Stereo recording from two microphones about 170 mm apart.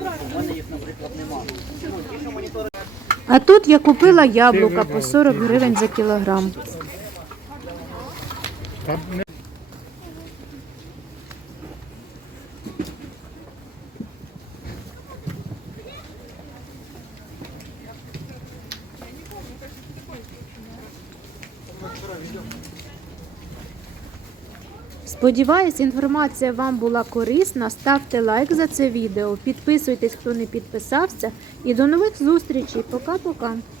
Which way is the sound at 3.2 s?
15° right (ahead or behind).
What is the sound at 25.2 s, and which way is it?
Speech, 20° right (ahead or behind).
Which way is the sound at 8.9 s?
65° left (ahead or behind).